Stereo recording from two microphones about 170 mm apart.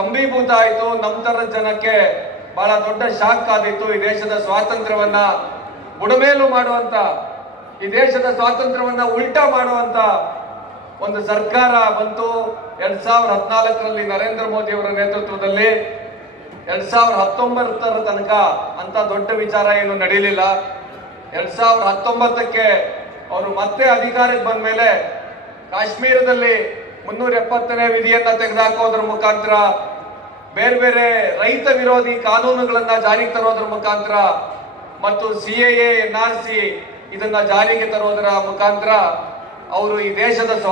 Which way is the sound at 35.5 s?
20° right (ahead or behind).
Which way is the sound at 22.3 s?
20° right (ahead or behind).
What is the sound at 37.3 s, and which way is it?
A man's voice, 25° right (ahead or behind).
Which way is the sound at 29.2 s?
20° right (ahead or behind).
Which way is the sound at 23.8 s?
20° right (ahead or behind).